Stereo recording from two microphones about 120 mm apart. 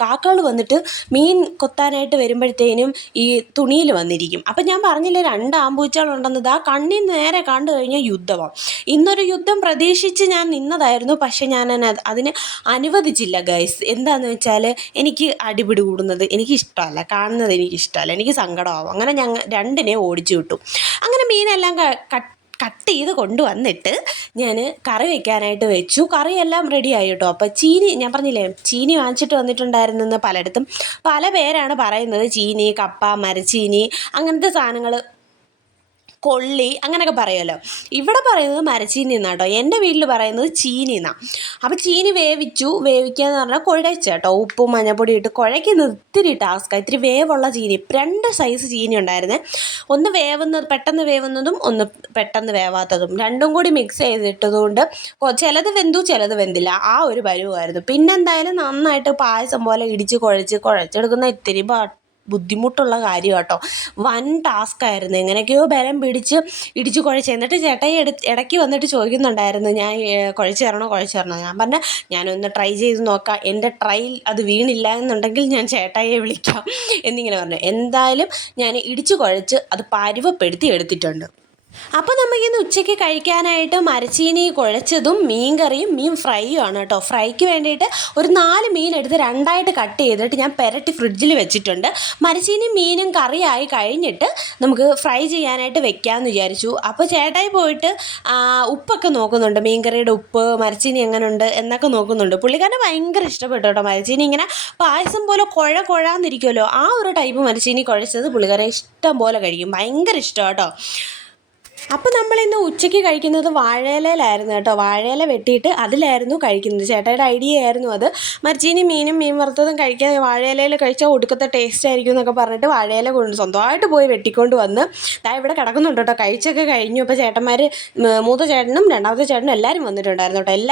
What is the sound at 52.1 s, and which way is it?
A woman's voice, 60° right (ahead or behind).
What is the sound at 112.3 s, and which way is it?
A woman's voice, 60° right (ahead or behind).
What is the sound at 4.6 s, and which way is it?
Speech, 45° right (ahead or behind).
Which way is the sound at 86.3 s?
55° right (ahead or behind).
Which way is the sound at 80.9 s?
35° right (ahead or behind).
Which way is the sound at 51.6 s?
35° right (ahead or behind).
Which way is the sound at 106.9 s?
40° right (ahead or behind).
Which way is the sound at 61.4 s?
55° right (ahead or behind).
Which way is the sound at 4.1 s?
70° right (ahead or behind).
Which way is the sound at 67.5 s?
50° right (ahead or behind).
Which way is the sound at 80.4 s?
60° right (ahead or behind).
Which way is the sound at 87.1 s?
45° right (ahead or behind).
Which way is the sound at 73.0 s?
40° right (ahead or behind).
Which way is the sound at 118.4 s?
60° right (ahead or behind).